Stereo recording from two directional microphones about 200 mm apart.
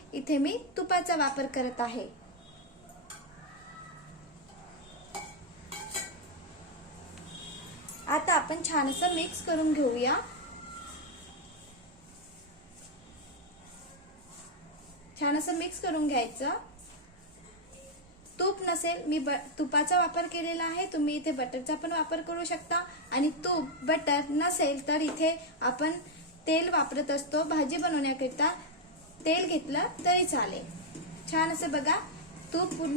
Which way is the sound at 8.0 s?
15° left (ahead or behind).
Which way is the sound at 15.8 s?
55° left (ahead or behind).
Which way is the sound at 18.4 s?
55° left (ahead or behind).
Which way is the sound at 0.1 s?
50° left (ahead or behind).